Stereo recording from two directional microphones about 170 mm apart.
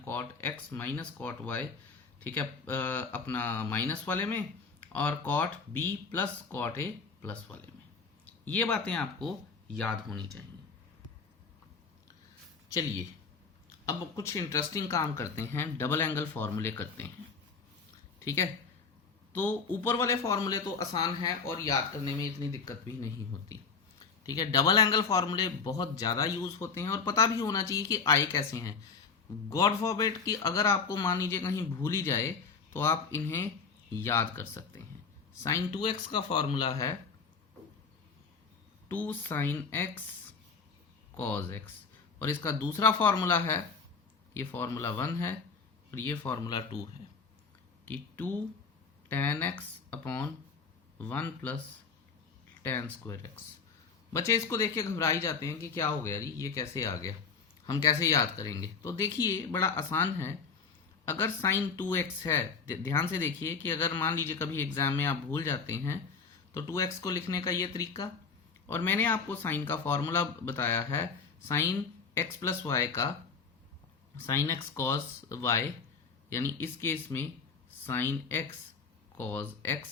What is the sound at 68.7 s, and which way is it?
Speech, 10° left (ahead or behind).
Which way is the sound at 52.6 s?
10° left (ahead or behind).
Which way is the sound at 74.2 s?
15° left (ahead or behind).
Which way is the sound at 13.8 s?
20° left (ahead or behind).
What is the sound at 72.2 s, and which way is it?
Speech, 15° left (ahead or behind).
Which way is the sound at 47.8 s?
10° left (ahead or behind).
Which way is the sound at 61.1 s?
15° left (ahead or behind).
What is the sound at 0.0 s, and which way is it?
Speech, 15° left (ahead or behind).